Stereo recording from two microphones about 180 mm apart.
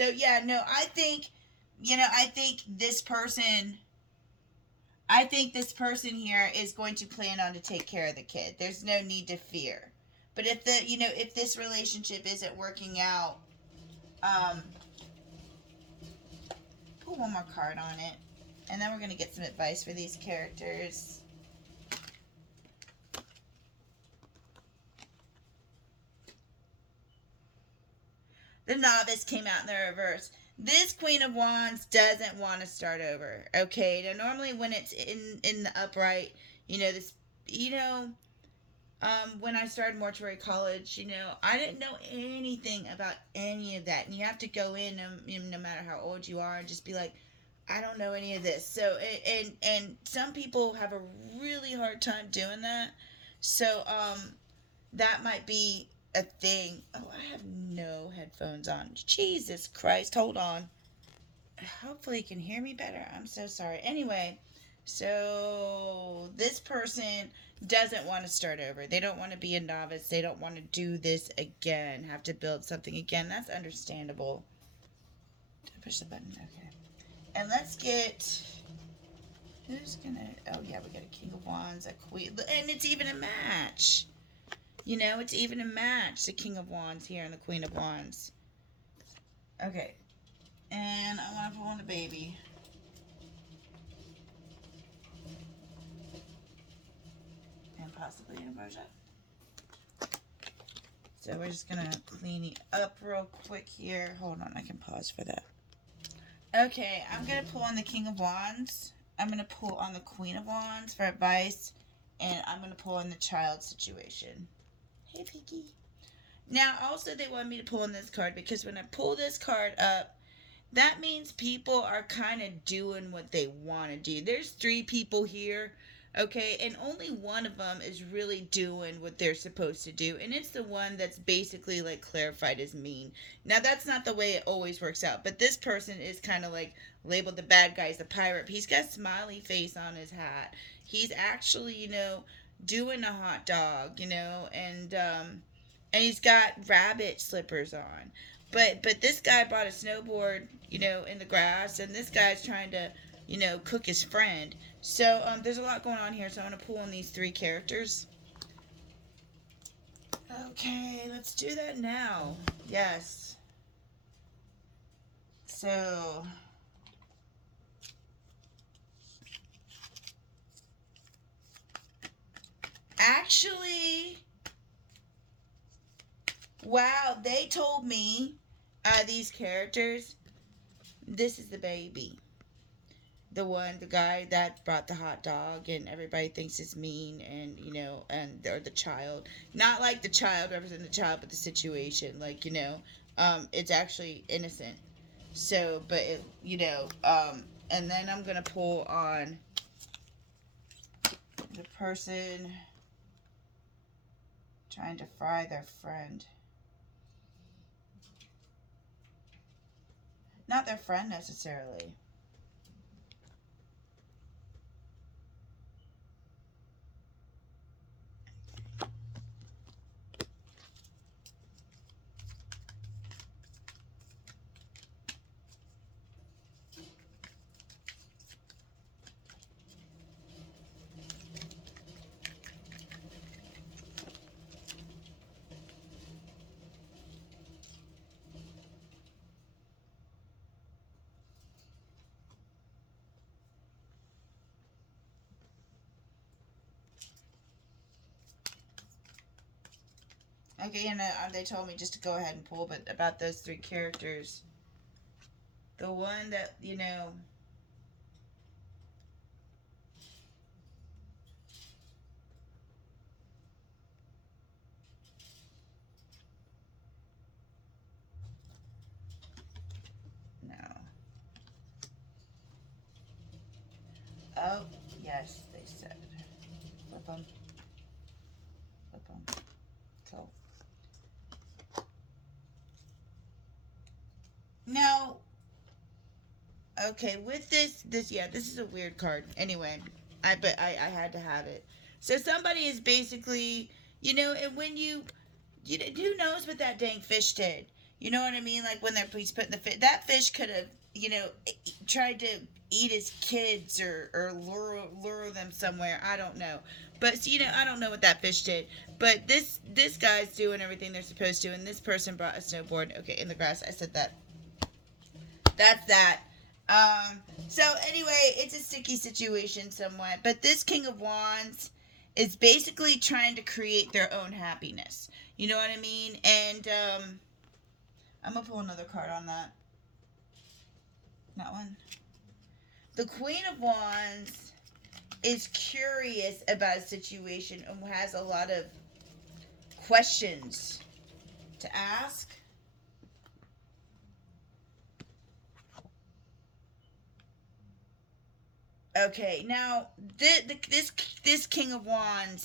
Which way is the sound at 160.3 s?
60° right (ahead or behind).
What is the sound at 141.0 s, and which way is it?
Speech, 60° right (ahead or behind).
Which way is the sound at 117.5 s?
70° right (ahead or behind).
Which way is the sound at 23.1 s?
10° right (ahead or behind).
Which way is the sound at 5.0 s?
50° right (ahead or behind).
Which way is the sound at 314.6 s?
25° left (ahead or behind).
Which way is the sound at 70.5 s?
60° right (ahead or behind).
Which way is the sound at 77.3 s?
60° right (ahead or behind).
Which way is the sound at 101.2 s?
90° right.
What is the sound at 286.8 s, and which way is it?
A woman's voice, 60° right (ahead or behind).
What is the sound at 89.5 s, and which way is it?
Speech, 60° right (ahead or behind).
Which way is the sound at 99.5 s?
20° right (ahead or behind).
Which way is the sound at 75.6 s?
60° right (ahead or behind).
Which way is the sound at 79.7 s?
60° right (ahead or behind).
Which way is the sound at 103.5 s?
55° right (ahead or behind).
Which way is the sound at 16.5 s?
30° right (ahead or behind).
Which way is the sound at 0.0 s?
65° right (ahead or behind).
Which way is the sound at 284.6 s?
55° right (ahead or behind).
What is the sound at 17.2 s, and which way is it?
Speech, 50° right (ahead or behind).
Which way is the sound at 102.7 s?
65° right (ahead or behind).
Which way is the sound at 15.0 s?
25° right (ahead or behind).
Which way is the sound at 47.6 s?
60° right (ahead or behind).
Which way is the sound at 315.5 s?
65° right (ahead or behind).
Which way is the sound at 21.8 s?
55° right (ahead or behind).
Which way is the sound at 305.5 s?
65° right (ahead or behind).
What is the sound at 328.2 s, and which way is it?
Speech, 65° right (ahead or behind).